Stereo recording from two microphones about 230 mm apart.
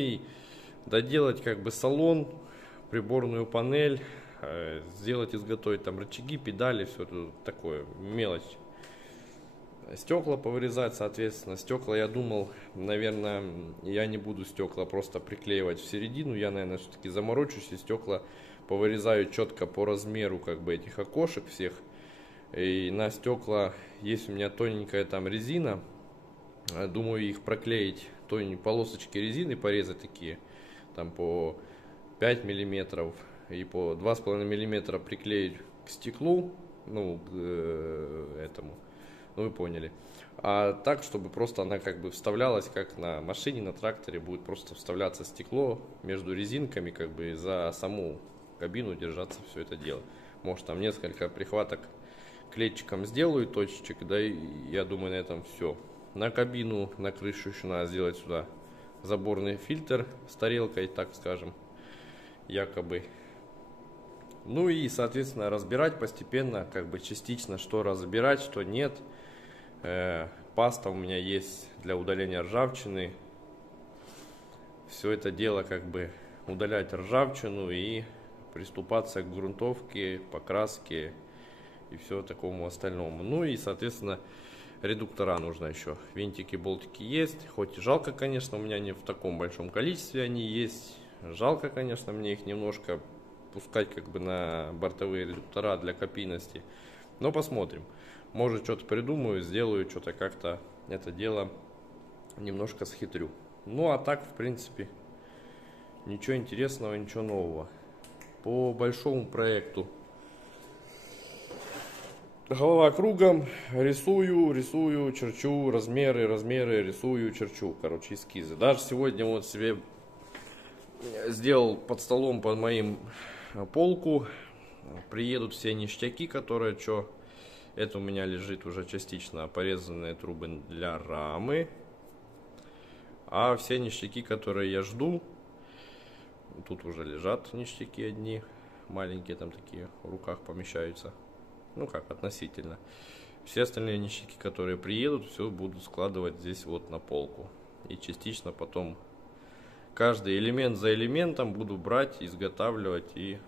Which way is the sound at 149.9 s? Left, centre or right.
Centre.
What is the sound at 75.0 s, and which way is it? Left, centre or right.
Speech, centre.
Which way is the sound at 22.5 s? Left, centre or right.
Centre.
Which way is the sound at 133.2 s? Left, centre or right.
Centre.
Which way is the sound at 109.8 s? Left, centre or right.
Right.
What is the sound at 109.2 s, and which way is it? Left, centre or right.
Speech, centre.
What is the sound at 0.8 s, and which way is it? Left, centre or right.
Speech, centre.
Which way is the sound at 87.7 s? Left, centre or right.
Centre.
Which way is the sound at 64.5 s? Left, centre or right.
Centre.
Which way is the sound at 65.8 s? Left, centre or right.
Centre.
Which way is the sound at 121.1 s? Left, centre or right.
Centre.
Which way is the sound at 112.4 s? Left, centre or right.
Centre.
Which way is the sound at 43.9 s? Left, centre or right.
Centre.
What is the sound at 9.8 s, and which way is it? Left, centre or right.
Speech, centre.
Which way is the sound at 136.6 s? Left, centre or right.
Centre.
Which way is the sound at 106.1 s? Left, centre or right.
Centre.